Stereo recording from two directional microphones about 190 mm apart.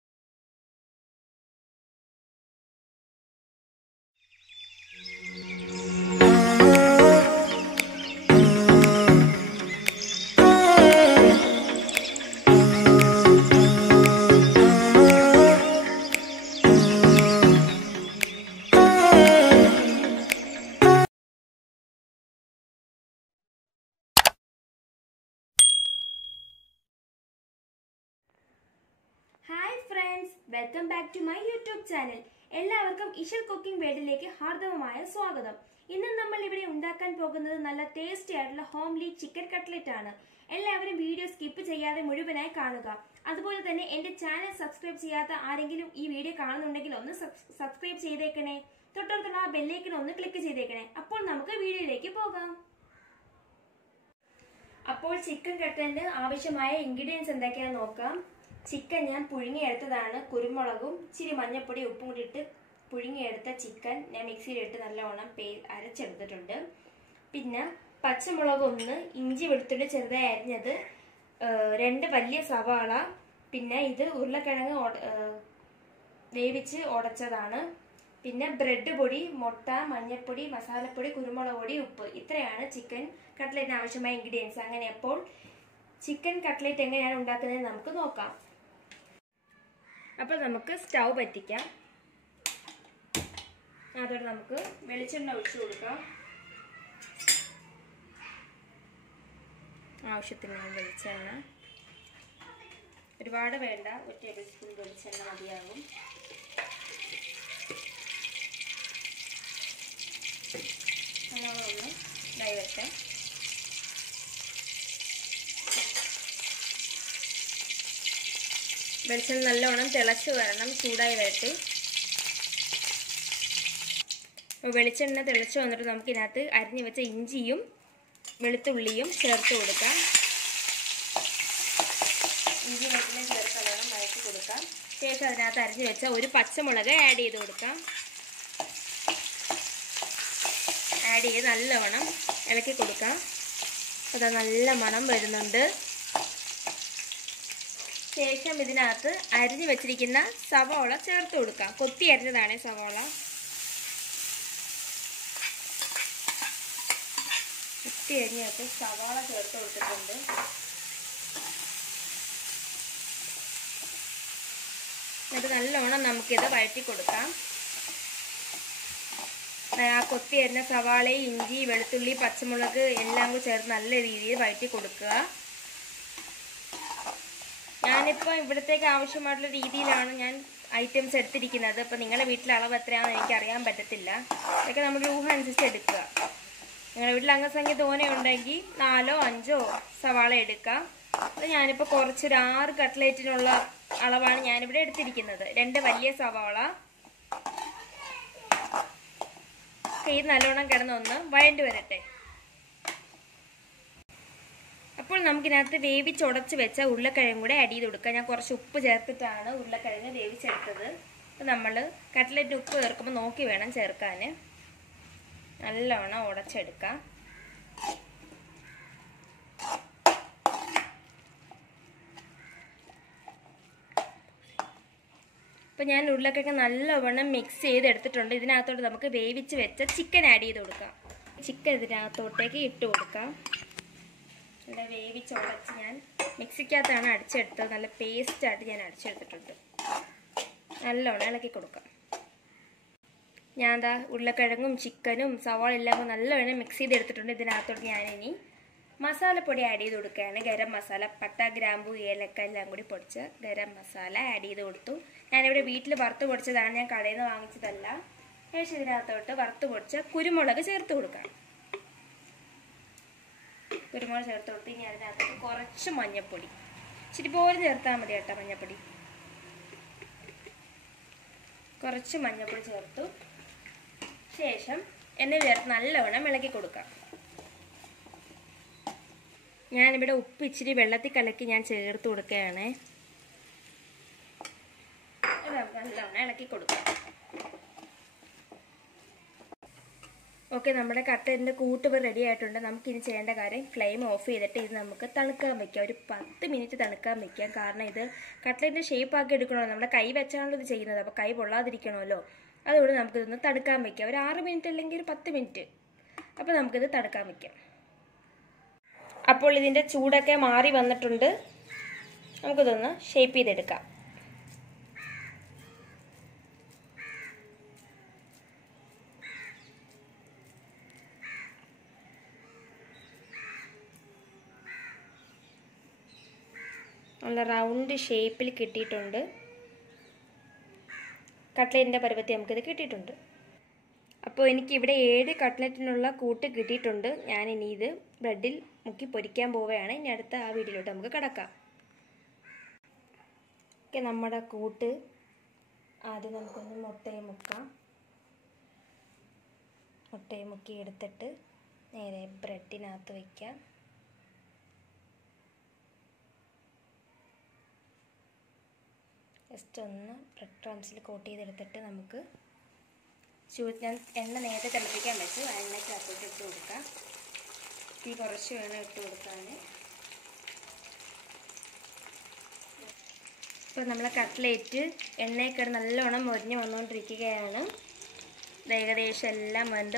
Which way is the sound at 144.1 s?
45° left (ahead or behind).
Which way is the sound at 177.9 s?
60° left (ahead or behind).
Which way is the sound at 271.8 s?
55° left (ahead or behind).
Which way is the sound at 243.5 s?
55° left (ahead or behind).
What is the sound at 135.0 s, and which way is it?
Speech, 60° left (ahead or behind).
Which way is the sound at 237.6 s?
60° left (ahead or behind).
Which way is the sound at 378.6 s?
50° left (ahead or behind).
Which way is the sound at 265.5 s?
55° left (ahead or behind).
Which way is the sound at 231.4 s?
40° left (ahead or behind).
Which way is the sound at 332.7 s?
35° left (ahead or behind).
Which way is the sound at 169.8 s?
55° left (ahead or behind).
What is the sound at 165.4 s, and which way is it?
Frying, 45° left (ahead or behind).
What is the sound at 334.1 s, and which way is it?
Speech, 45° left (ahead or behind).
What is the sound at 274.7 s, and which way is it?
Speech, 55° left (ahead or behind).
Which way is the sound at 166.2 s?
55° left (ahead or behind).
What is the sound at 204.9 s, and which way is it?
A woman's voice, 45° left (ahead or behind).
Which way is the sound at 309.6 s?
30° left (ahead or behind).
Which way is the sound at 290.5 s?
50° left (ahead or behind).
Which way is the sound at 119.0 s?
50° left (ahead or behind).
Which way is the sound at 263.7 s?
55° left (ahead or behind).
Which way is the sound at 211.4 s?
55° left (ahead or behind).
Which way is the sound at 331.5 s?
30° left (ahead or behind).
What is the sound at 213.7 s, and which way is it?
A woman's voice, 55° left (ahead or behind).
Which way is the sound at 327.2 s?
25° left (ahead or behind).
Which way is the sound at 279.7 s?
55° left (ahead or behind).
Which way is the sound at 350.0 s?
30° left (ahead or behind).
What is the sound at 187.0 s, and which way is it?
Speech, 60° left (ahead or behind).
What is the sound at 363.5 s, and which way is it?
Speech, 50° left (ahead or behind).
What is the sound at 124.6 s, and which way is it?
Speech, 55° left (ahead or behind).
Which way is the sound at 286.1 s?
65° left (ahead or behind).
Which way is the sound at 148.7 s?
55° left (ahead or behind).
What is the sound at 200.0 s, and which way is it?
A woman's voice, 55° left (ahead or behind).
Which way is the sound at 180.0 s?
60° left (ahead or behind).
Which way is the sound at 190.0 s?
60° left (ahead or behind).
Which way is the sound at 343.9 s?
40° left (ahead or behind).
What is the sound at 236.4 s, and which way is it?
A woman's voice, 60° left (ahead or behind).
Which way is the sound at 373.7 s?
35° left (ahead or behind).